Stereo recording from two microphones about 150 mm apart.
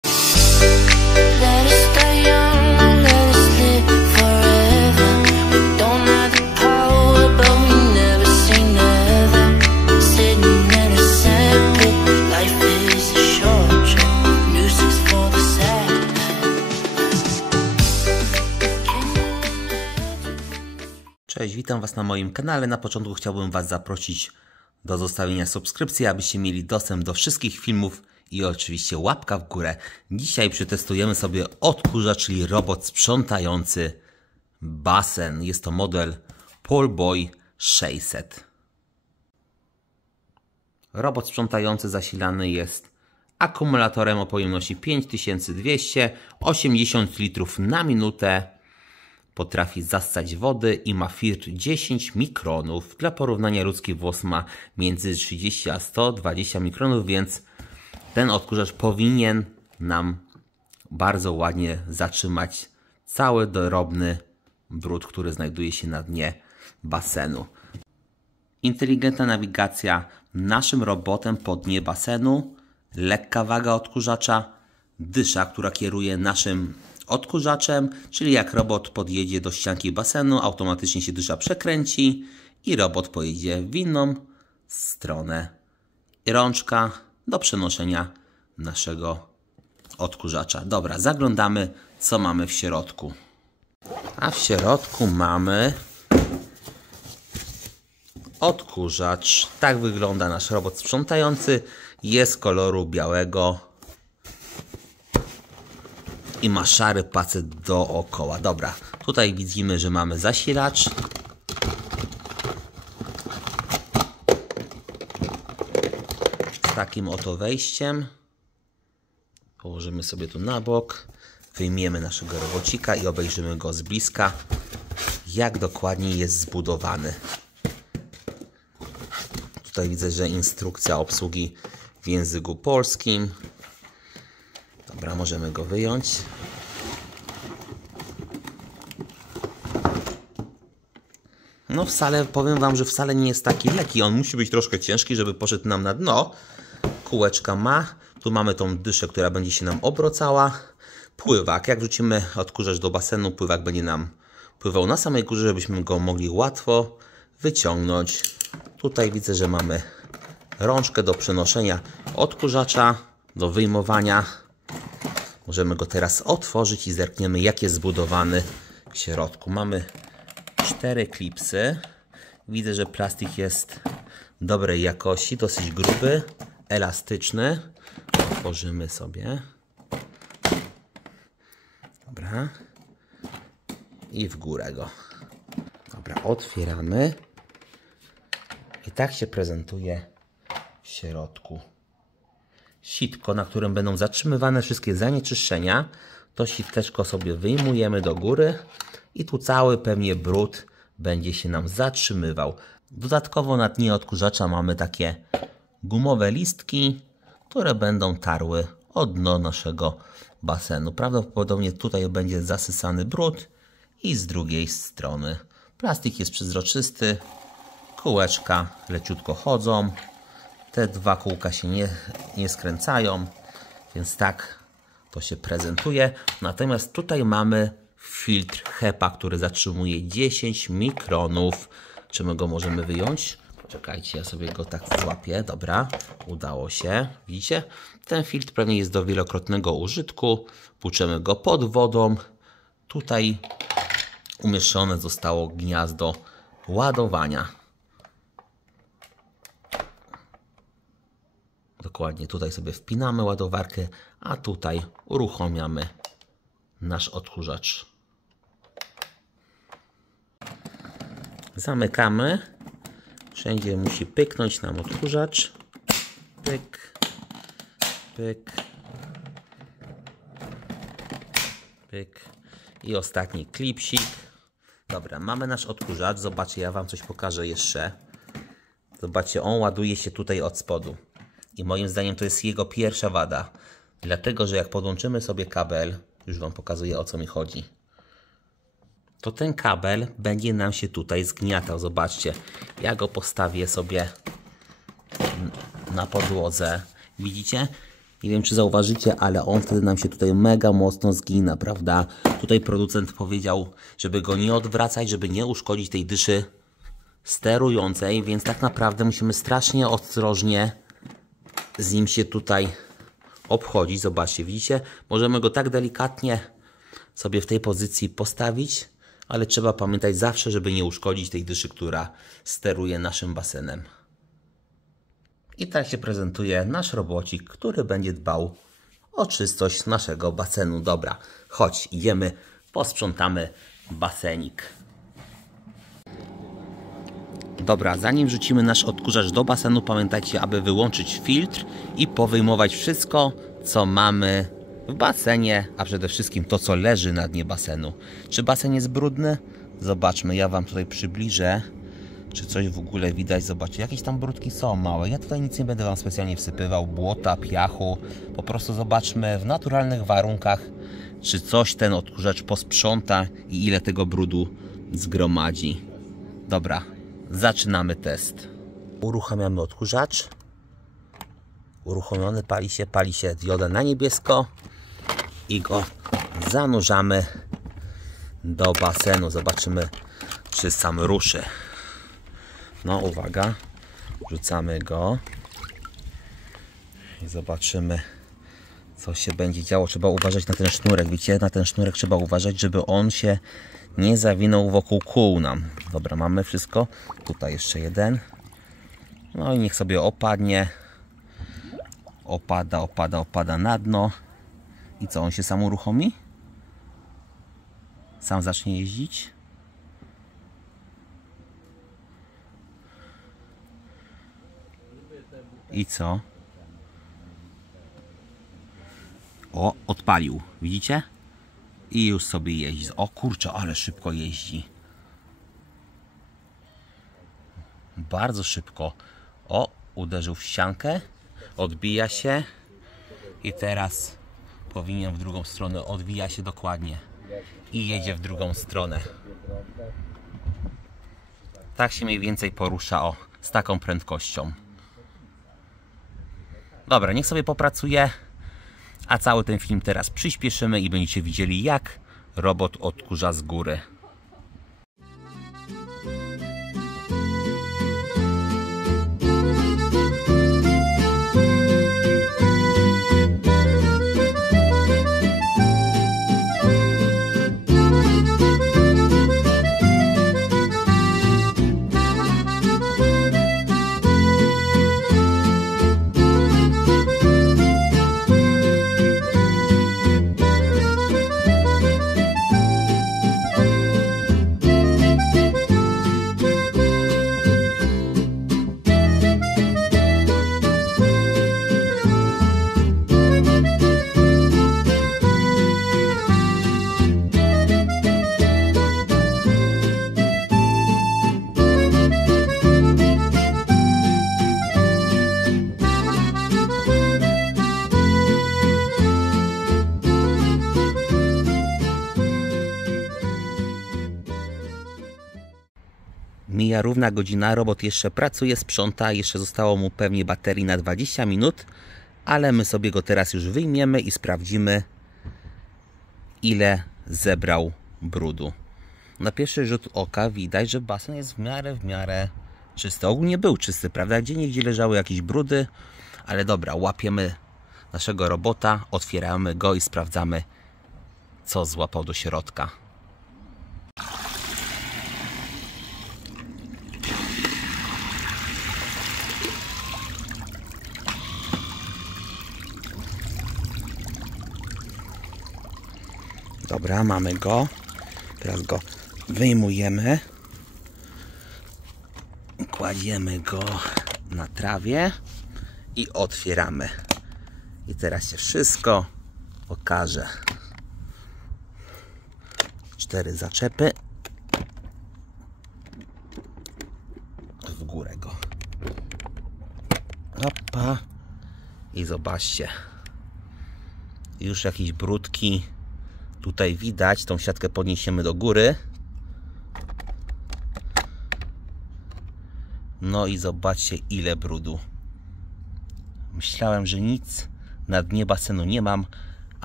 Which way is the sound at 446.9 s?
5° right (ahead or behind).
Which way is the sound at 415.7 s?
15° right (ahead or behind).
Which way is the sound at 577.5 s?
35° right (ahead or behind).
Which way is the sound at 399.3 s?
10° right (ahead or behind).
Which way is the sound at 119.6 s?
15° right (ahead or behind).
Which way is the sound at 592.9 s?
5° right (ahead or behind).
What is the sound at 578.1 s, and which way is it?
Speech, 25° right (ahead or behind).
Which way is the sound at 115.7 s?
55° right (ahead or behind).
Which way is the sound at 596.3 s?
5° right (ahead or behind).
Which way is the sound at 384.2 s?
10° right (ahead or behind).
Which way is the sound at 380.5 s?
15° right (ahead or behind).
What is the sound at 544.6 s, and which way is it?
Water, 40° right (ahead or behind).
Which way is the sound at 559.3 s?
10° right (ahead or behind).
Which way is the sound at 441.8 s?
5° right (ahead or behind).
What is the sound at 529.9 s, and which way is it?
Speech, centre (ahead or behind).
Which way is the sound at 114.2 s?
40° right (ahead or behind).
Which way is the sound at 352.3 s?
5° right (ahead or behind).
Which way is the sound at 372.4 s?
15° right (ahead or behind).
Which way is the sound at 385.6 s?
30° right (ahead or behind).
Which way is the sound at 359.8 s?
5° right (ahead or behind).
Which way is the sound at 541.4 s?
Centre (ahead or behind).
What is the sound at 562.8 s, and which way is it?
Speech, 5° right (ahead or behind).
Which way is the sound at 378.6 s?
30° right (ahead or behind).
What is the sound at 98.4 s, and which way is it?
A man's voice, 5° right (ahead or behind).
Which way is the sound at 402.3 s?
5° right (ahead or behind).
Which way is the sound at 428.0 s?
5° right (ahead or behind).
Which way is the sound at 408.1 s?
15° right (ahead or behind).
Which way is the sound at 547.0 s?
40° right (ahead or behind).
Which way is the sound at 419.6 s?
10° right (ahead or behind).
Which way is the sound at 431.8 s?
5° left (ahead or behind).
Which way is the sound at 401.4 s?
5° right (ahead or behind).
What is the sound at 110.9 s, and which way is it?
Typing, 40° right (ahead or behind).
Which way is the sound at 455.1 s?
Centre (ahead or behind).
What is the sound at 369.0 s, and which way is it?
Speech, 25° right (ahead or behind).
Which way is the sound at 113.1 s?
40° right (ahead or behind).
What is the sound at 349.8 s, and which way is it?
Speech, centre (ahead or behind).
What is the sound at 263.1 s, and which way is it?
Computer keyboard, 20° right (ahead or behind).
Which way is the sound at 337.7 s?
5° right (ahead or behind).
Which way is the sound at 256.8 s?
10° right (ahead or behind).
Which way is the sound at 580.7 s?
45° right (ahead or behind).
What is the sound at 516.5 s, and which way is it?
Speech, 5° right (ahead or behind).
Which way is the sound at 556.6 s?
20° right (ahead or behind).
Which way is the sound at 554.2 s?
45° right (ahead or behind).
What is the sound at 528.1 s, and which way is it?
Speech, 5° right (ahead or behind).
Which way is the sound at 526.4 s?
10° right (ahead or behind).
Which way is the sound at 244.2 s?
15° right (ahead or behind).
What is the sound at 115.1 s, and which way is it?
Typing, 40° right (ahead or behind).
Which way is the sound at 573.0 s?
20° right (ahead or behind).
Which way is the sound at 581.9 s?
10° right (ahead or behind).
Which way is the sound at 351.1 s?
25° right (ahead or behind).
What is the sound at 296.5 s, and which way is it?
Speech, 5° right (ahead or behind).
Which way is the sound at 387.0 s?
10° right (ahead or behind).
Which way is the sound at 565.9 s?
25° right (ahead or behind).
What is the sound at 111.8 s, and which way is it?
Vehicle, 40° right (ahead or behind).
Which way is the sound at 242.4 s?
5° right (ahead or behind).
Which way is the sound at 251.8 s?
10° right (ahead or behind).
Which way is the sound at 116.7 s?
15° right (ahead or behind).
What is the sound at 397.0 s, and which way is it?
Speech, 25° right (ahead or behind).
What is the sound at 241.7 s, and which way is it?
Speech, 15° left (ahead or behind).